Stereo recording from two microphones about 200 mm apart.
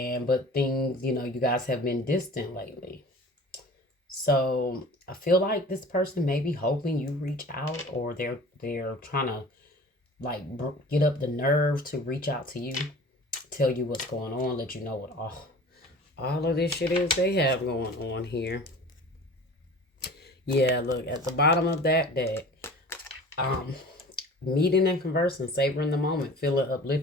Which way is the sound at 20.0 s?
55° left (ahead or behind).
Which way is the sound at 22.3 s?
10° left (ahead or behind).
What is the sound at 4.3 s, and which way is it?
Speech, 50° left (ahead or behind).